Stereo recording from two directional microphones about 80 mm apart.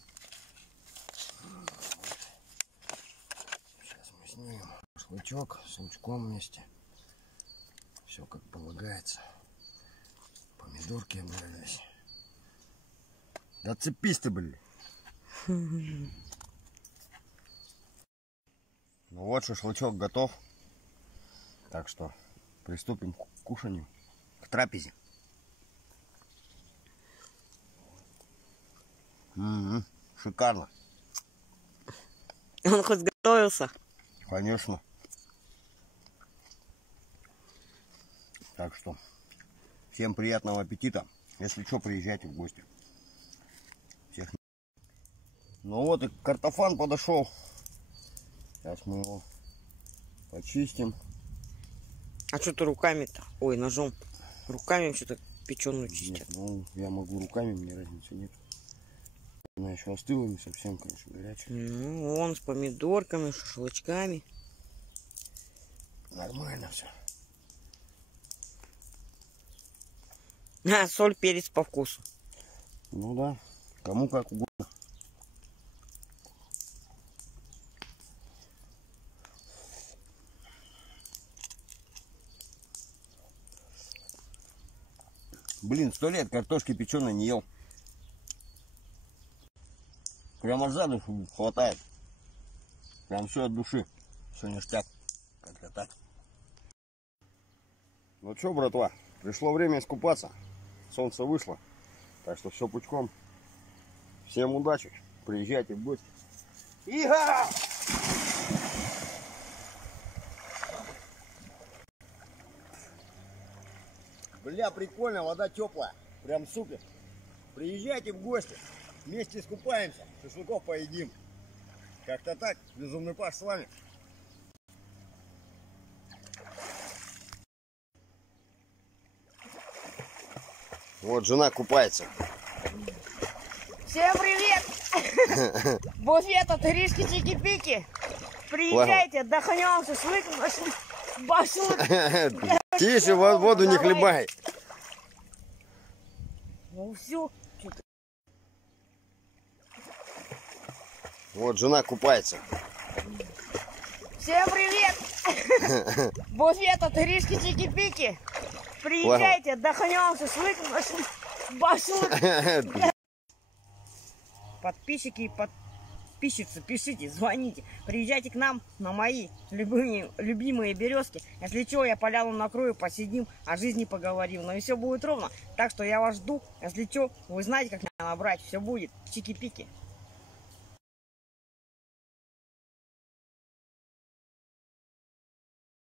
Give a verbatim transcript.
Сейчас мы снимем шашлычок с лучком вместе. Все как полагается. Помидорки обрезались. Да цепись ты, блин. Ну вот, шашлычок готов. Так что приступим к кушанию, к трапезе. Угу, шикарно. Он хоть готовился? Конечно. Так что всем приятного аппетита. Если что, приезжайте в гости. Всех. Ну вот и картофан подошел. Сейчас мы его почистим. А что ты руками-то? Ой, ножом. Руками что-то печеную чистят. Нет, ну я могу руками, мне разницы нет. Она еще остыла не совсем, конечно, горячая. Ну, вон с помидорками, шашлычками. Нормально все. А, соль, перец по вкусу. Ну да, кому как угодно. Блин, сто лет картошки печеной не ел. Прямо за душу хватает. Прям все от души. Все ништяк. Как-то так. Ну что, братва, пришло время искупаться. Солнце вышло. Так что все пучком. Всем удачи. Приезжайте в гости. Ига! Бля, прикольно, вода теплая. Прям супер. Приезжайте в гости. Вместе искупаемся. Шашлыков поедим. Как-то так. Безумный Паш с вами. Вот жена купается. Всем привет! Буфет от Иришки Чики-Пики. Приезжайте, отдохнем, шашлык, башлык. Тише, воду не хлебай. Ну все. Вот жена купается. Всем привет! Буфет от Иришки Чики-Пики. Приезжайте, отдохнем, шашлык, башлык. Подписчики и подписчицы, пишите, звоните. Приезжайте к нам на мои любимые, любимые березки. Если что, я поляну накрою, посидим, о жизни поговорим. Но и все будет ровно. Так что я вас жду. Если что, вы знаете, как меня набрать. Все будет. Чики-пики.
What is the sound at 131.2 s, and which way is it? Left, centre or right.
Speech, centre.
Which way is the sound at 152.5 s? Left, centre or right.
Left.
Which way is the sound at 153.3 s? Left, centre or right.
Left.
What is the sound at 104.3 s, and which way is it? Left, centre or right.
Speech, left.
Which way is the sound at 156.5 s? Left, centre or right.
Centre.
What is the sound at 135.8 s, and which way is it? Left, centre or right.
Speech, centre.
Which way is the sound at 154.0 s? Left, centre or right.
Centre.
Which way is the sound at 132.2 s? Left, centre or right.
Left.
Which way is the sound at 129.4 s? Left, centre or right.
Left.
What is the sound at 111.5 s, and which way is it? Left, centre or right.
Boat, centre.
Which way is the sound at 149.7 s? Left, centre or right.
Left.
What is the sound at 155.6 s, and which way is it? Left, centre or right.
Cough, left.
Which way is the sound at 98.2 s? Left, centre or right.
Left.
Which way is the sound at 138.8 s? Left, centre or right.
Centre.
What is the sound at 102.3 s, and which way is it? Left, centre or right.
Speech, left.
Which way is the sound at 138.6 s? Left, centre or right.
Centre.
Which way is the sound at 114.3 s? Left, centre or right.
Centre.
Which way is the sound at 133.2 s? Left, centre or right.
Left.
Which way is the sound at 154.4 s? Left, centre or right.
Left.